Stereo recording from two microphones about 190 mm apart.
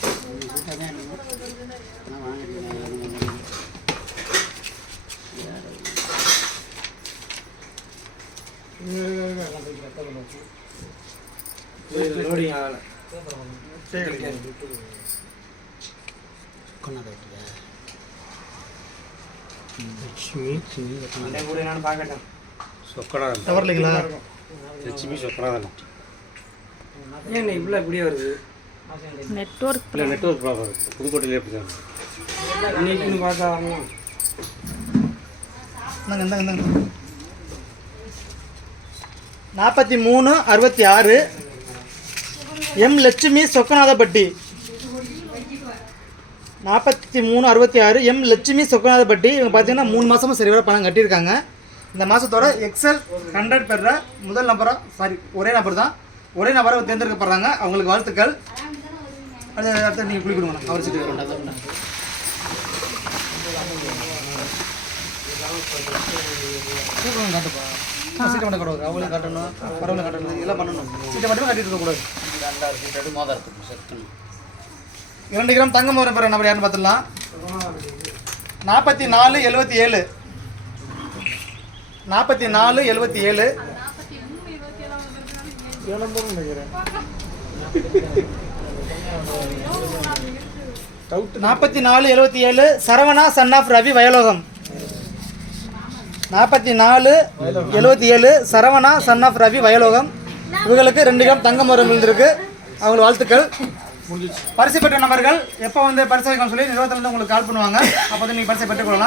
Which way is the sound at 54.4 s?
15° right (ahead or behind).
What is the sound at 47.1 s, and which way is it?
Speech, 25° right (ahead or behind).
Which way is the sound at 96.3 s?
25° right (ahead or behind).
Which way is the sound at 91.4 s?
35° right (ahead or behind).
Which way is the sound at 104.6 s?
15° right (ahead or behind).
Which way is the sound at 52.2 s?
15° right (ahead or behind).